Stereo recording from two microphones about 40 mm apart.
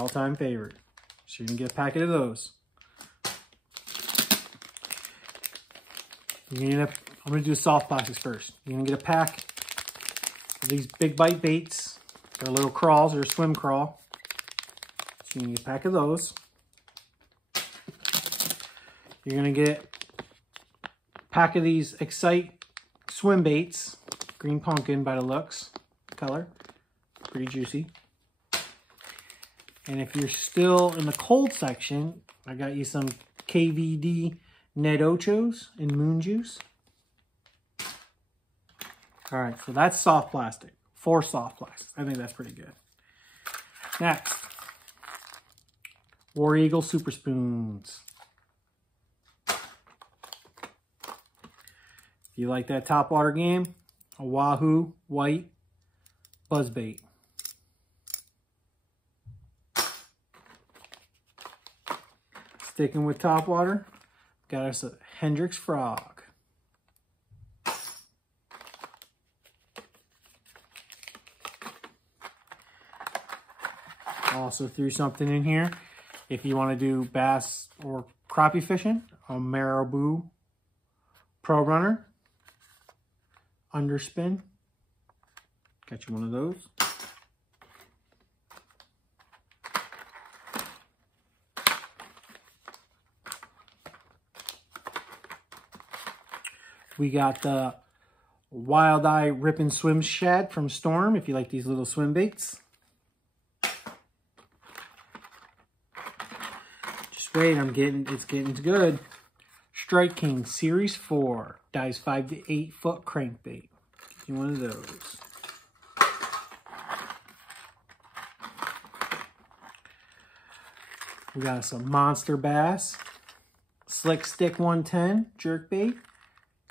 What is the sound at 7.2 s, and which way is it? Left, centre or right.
Speech, right.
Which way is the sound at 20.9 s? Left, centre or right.
Right.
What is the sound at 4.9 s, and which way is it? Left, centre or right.
Crumpling, right.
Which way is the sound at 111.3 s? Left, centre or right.
Centre.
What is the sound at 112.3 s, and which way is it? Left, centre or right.
Speech, right.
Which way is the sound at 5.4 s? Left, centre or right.
Right.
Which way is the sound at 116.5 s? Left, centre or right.
Right.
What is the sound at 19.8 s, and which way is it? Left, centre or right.
Typing, right.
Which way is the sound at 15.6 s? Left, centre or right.
Right.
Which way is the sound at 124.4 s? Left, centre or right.
Centre.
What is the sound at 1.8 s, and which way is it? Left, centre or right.
Speech, right.